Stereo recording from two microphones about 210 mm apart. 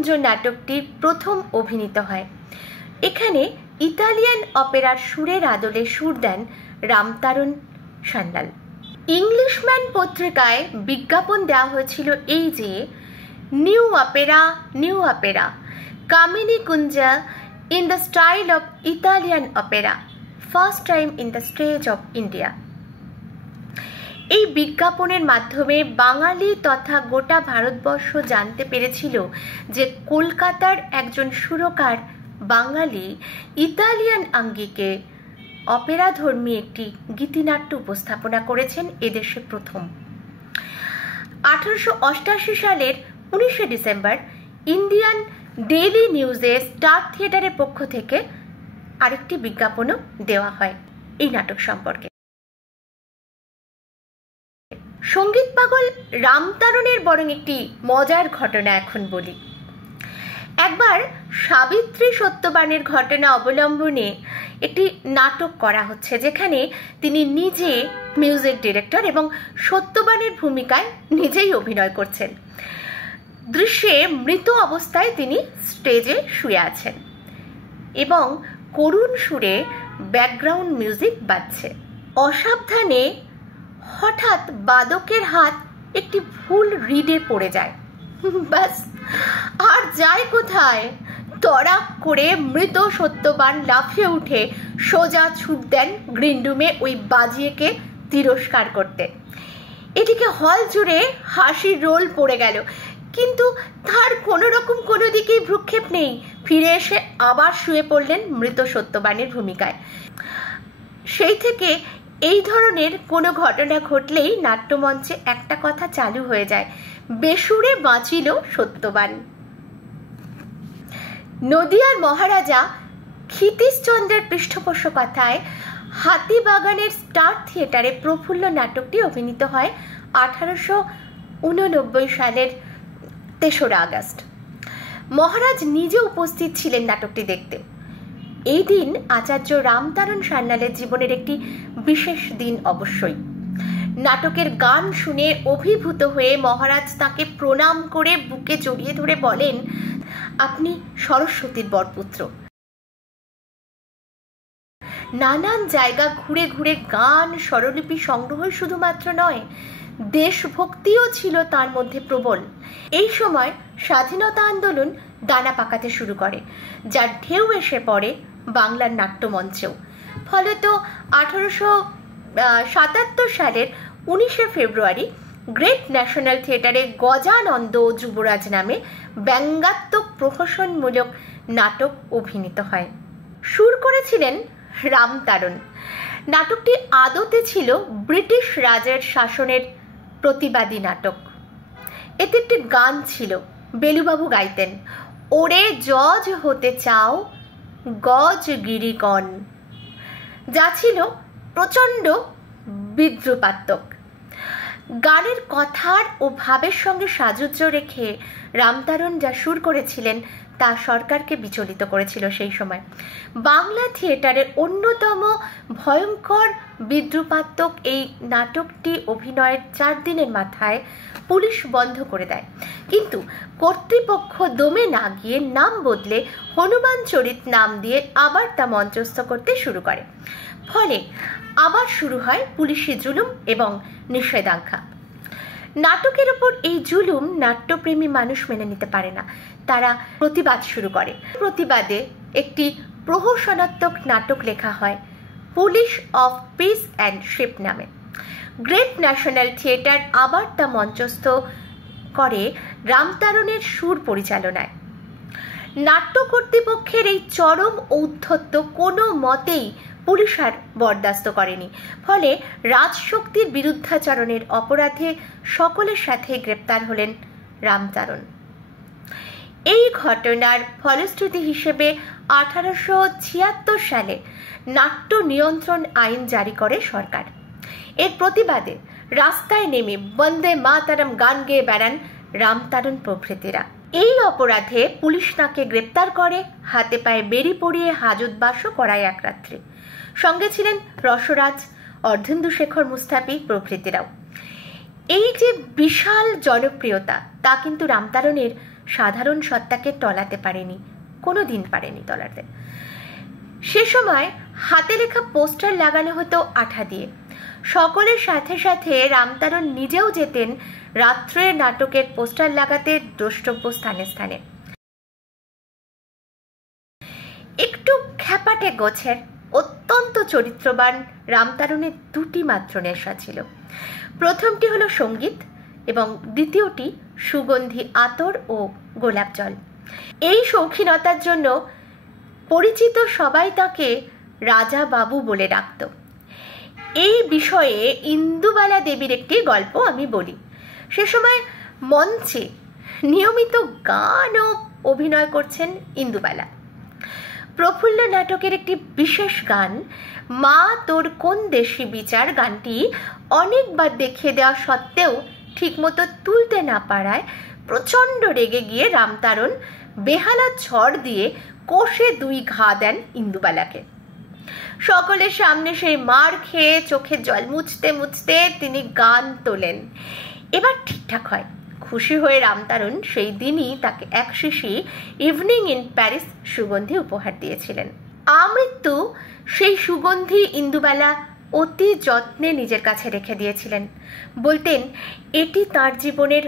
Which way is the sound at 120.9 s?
20° right (ahead or behind).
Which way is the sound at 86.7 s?
20° right (ahead or behind).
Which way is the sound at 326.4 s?
25° right (ahead or behind).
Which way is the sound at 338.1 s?
25° right (ahead or behind).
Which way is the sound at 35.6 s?
25° right (ahead or behind).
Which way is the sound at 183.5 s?
20° right (ahead or behind).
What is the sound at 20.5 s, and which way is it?
A woman's voice, 20° right (ahead or behind).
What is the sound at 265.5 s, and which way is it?
A woman's voice, 25° right (ahead or behind).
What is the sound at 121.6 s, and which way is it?
Speech, 20° right (ahead or behind).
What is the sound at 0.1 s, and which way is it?
A woman's voice, 25° right (ahead or behind).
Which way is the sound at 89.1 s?
25° right (ahead or behind).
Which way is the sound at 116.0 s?
20° right (ahead or behind).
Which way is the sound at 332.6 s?
25° right (ahead or behind).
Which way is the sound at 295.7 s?
20° right (ahead or behind).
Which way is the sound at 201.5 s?
20° right (ahead or behind).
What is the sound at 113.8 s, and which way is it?
A woman's voice, 20° right (ahead or behind).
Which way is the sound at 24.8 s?
20° right (ahead or behind).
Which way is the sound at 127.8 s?
20° right (ahead or behind).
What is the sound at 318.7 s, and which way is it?
A woman's voice, 25° right (ahead or behind).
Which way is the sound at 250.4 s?
20° right (ahead or behind).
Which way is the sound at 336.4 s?
25° right (ahead or behind).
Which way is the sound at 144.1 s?
15° right (ahead or behind).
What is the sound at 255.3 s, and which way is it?
A woman's voice, 25° right (ahead or behind).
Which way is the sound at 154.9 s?
25° right (ahead or behind).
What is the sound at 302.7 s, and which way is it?
A woman's voice, 25° right (ahead or behind).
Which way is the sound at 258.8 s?
20° right (ahead or behind).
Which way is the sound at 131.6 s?
20° right (ahead or behind).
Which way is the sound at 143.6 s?
25° right (ahead or behind).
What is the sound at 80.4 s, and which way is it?
A woman's voice, 20° right (ahead or behind).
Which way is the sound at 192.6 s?
20° right (ahead or behind).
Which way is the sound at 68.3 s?
25° right (ahead or behind).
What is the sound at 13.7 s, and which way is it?
A woman's voice, 25° right (ahead or behind).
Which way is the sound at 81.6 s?
25° left (ahead or behind).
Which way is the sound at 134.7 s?
25° right (ahead or behind).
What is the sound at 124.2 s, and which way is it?
A woman's voice, 15° right (ahead or behind).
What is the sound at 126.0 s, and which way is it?
Speech, 15° right (ahead or behind).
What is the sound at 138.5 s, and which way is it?
A woman's voice, 20° right (ahead or behind).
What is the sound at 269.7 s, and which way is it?
A woman's voice, 20° right (ahead or behind).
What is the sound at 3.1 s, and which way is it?
A woman's voice, 25° right (ahead or behind).